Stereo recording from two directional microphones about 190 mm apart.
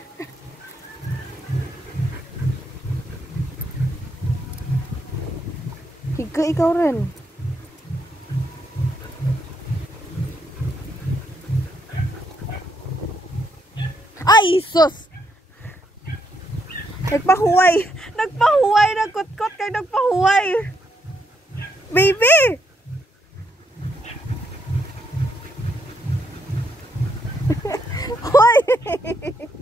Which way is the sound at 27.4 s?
15° left (ahead or behind).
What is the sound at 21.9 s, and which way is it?
A child's voice, 10° left (ahead or behind).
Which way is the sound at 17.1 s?
15° left (ahead or behind).